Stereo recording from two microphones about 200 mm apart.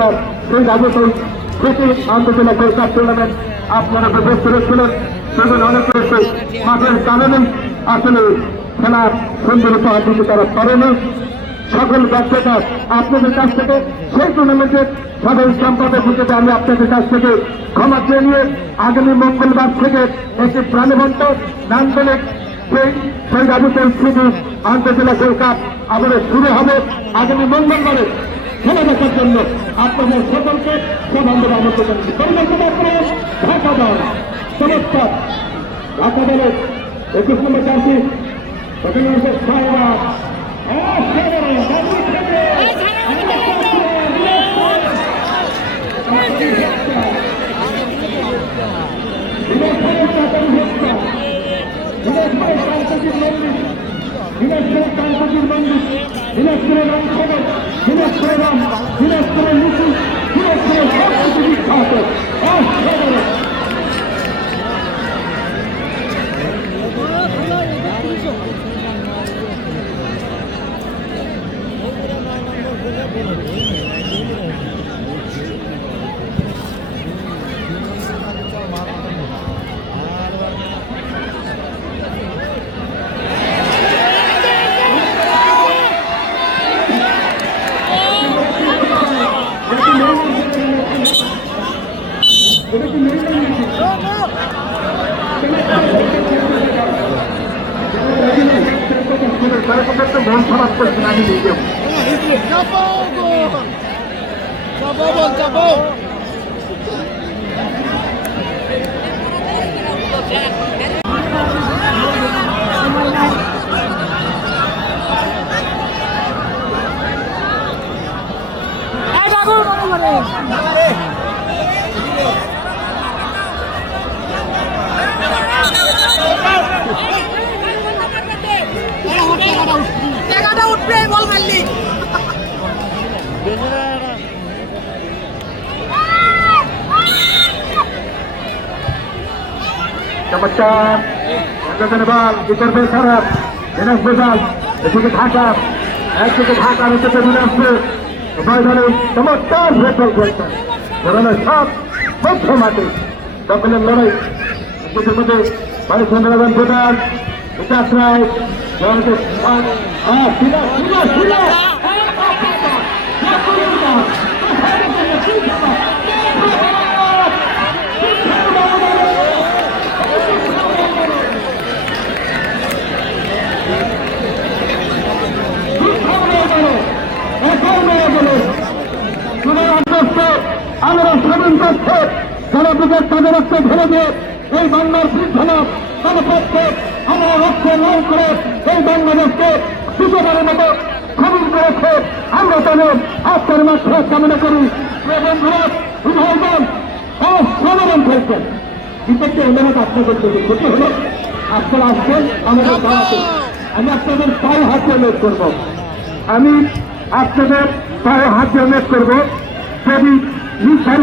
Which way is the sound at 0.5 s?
25° left (ahead or behind).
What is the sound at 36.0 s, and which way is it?
Speech, 35° left (ahead or behind).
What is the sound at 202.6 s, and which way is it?
Speech, 25° right (ahead or behind).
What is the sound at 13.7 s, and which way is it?
A man's voice, 25° left (ahead or behind).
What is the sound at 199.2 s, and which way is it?
Speech, 30° left (ahead or behind).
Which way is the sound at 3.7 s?
20° left (ahead or behind).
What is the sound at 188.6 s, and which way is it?
A man's voice, 30° left (ahead or behind).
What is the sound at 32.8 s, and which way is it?
Speech, 35° left (ahead or behind).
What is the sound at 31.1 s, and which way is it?
Speech, 35° left (ahead or behind).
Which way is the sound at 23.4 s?
15° left (ahead or behind).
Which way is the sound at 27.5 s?
35° left (ahead or behind).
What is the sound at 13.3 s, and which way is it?
A man's voice, 45° left (ahead or behind).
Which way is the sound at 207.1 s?
10° left (ahead or behind).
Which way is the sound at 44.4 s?
35° left (ahead or behind).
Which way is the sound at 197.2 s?
30° left (ahead or behind).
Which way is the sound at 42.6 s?
35° left (ahead or behind).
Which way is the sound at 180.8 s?
20° left (ahead or behind).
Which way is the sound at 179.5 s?
30° left (ahead or behind).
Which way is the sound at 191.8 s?
20° left (ahead or behind).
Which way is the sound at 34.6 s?
35° left (ahead or behind).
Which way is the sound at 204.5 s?
30° left (ahead or behind).